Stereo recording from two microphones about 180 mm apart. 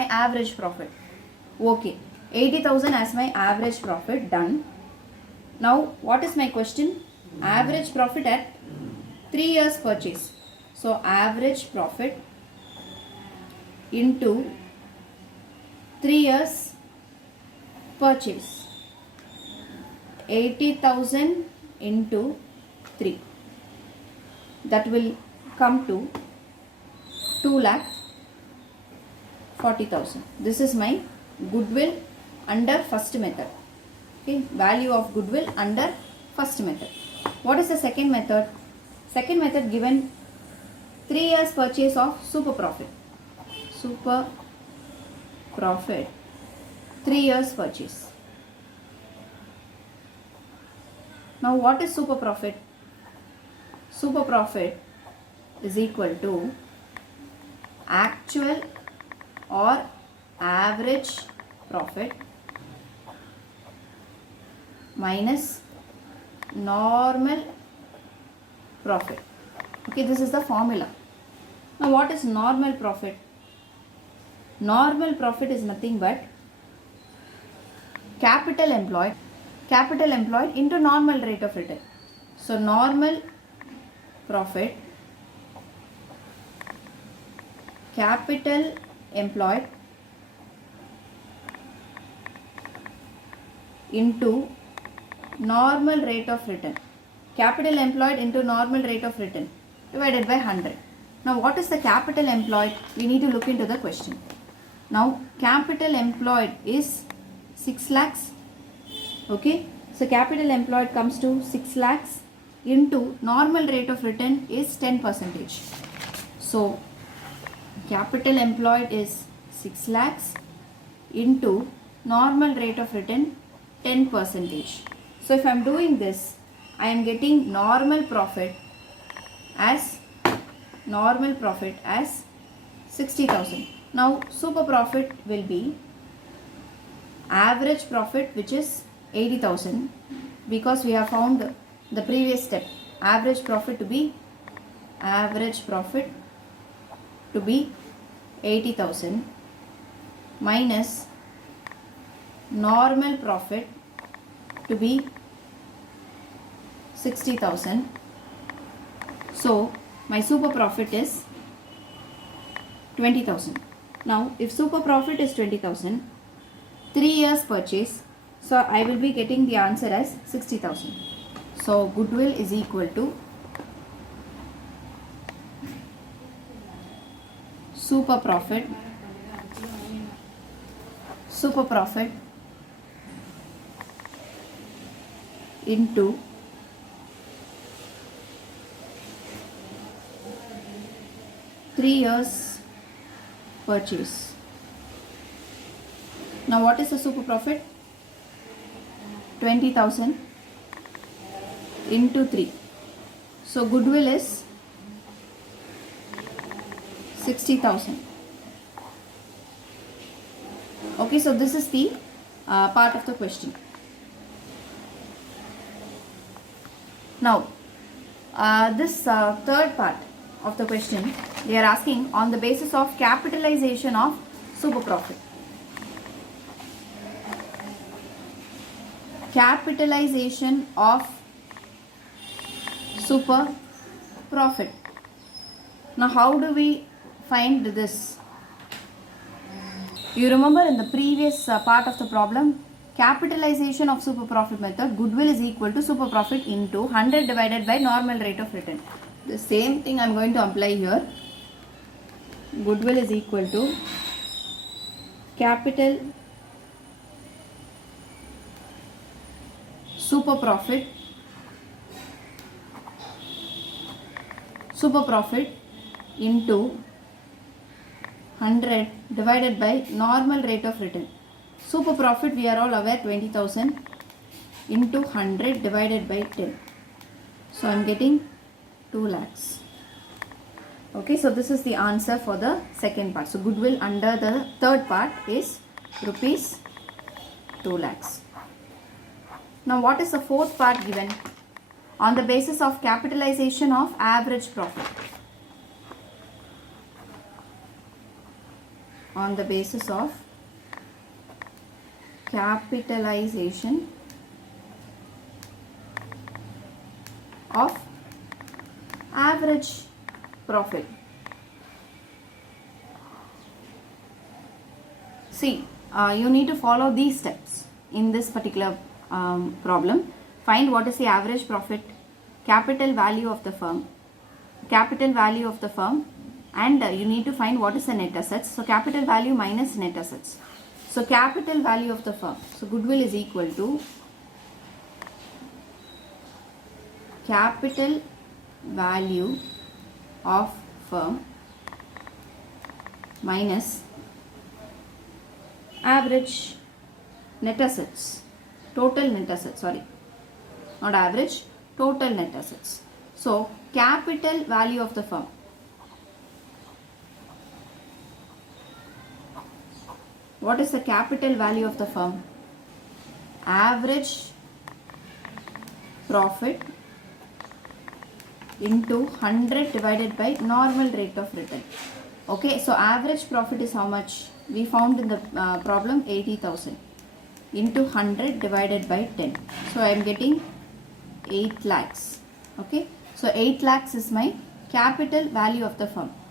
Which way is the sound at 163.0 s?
30° left (ahead or behind).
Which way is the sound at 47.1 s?
20° left (ahead or behind).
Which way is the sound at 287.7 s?
20° left (ahead or behind).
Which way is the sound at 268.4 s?
25° left (ahead or behind).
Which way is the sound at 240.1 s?
10° left (ahead or behind).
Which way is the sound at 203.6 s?
25° left (ahead or behind).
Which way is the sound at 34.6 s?
25° left (ahead or behind).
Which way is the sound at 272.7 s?
25° left (ahead or behind).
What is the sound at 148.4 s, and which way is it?
A woman's voice, 20° left (ahead or behind).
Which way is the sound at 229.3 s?
20° left (ahead or behind).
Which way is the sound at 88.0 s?
20° left (ahead or behind).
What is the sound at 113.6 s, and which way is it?
A woman's voice, 25° left (ahead or behind).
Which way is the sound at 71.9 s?
30° left (ahead or behind).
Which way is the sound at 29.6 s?
25° left (ahead or behind).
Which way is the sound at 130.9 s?
25° left (ahead or behind).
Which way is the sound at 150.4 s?
20° left (ahead or behind).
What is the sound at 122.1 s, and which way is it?
A woman's voice, 25° left (ahead or behind).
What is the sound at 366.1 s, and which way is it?
A woman's voice, 25° left (ahead or behind).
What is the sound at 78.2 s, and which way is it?
A woman's voice, 20° left (ahead or behind).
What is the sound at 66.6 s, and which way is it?
A woman's voice, 20° left (ahead or behind).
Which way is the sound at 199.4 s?
25° left (ahead or behind).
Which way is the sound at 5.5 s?
25° left (ahead or behind).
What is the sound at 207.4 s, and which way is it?
Speech, 25° left (ahead or behind).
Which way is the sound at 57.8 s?
20° left (ahead or behind).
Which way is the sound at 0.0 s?
5° left (ahead or behind).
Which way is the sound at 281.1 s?
15° left (ahead or behind).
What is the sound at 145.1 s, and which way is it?
A woman's voice, 20° left (ahead or behind).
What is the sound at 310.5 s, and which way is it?
A woman's voice, 20° left (ahead or behind).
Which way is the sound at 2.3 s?
15° left (ahead or behind).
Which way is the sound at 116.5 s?
25° left (ahead or behind).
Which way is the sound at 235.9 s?
20° left (ahead or behind).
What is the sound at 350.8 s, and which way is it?
A woman's voice, 25° left (ahead or behind).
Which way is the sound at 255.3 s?
30° left (ahead or behind).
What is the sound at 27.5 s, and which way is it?
A woman's voice, 25° left (ahead or behind).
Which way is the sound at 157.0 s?
20° left (ahead or behind).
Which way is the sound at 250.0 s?
20° left (ahead or behind).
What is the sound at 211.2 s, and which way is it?
Speech, 20° left (ahead or behind).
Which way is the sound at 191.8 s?
25° left (ahead or behind).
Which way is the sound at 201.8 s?
25° left (ahead or behind).